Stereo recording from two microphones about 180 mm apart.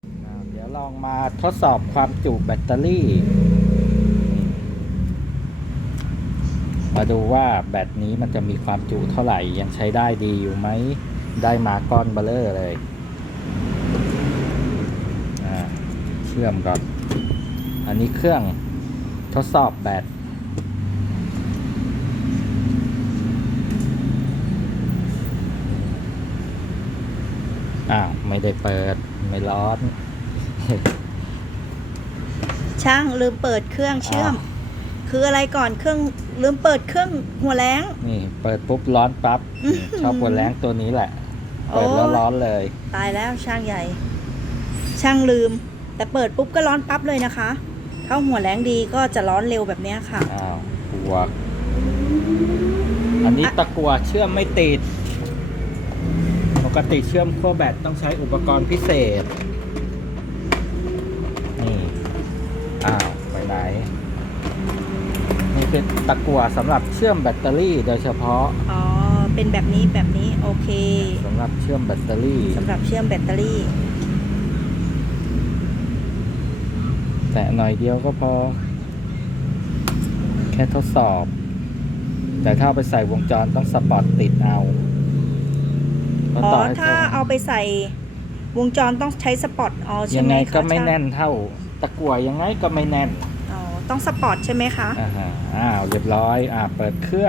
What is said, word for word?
เดี๋ยวลองมาทดสอบความจุแบตเตอรี่มาดูว่าแบตนี้มันจะมีความจุเท่าไหร่ยังใช้ได้ดีอยู่ไหมได้มาก้อนเบลอเลยเชื่อมก่อนอันนี้เครื่องทดสอบแบตอ้าวไม่ได้เปิดไม่ร้อนช่างลืมเปิดเครื่องเชื่อมคืออะไรก่อนเครื่องลืมเปิดเครื่องหัวแรงนี่เปิดปุ๊บร้อนปั๊บชอบหัวแรงตัวนี้แหละเปิดแล้วร้อนเลยตายแล้วช่างใหญ่ช่างลืมแต่เปิดปุ๊บก็ร้อนปั๊บเลยนะคะถ้าหัวแรงดีก็จะร้อนเร็วแบบนี้ค่ะอ้าวกลัวอันนี้ตะกั่วเชื่อมไม่ติดปกติเชื่อมขั้วแบตต้องใช้อุปกรณ์พิเศษนี่อ้าวไปไหนนี่เป็นตะกั่วสำหรับเชื่อมแบตเตอรี่โดยเฉพาะอ๋อเป็นแบบนี้แบบนี้โอเคสำหรับเชื่อมแบตเตอรี่สำหรับเชื่อมแบตเตอรี่แต่หน่อยเดียวก็พอแค่ทดสอบแต่ถ้าเอาไปใส่วงจรต้องสปอตติดเอาอ๋อถ้าเอาไปใส่วงจรต้องใช้สปอตอ๋อใช่ไหมคะยังไงก็ไม่แน่นเท่าตะกั่วยังไงก็ไม่แน่นอ๋อต้องสปอตใช่ไหมคะอ่าอ้าวเรียบร้อยอ่าเปิดเครื่อง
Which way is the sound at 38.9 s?
30° left (ahead or behind).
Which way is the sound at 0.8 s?
25° left (ahead or behind).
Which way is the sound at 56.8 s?
70° left (ahead or behind).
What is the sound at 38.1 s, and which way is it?
Speech, 30° left (ahead or behind).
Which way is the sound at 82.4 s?
40° left (ahead or behind).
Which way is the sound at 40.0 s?
30° left (ahead or behind).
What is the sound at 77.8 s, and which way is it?
Speech, 40° left (ahead or behind).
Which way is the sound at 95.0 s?
30° left (ahead or behind).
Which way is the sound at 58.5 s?
55° left (ahead or behind).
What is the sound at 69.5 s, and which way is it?
Speech, 5° right (ahead or behind).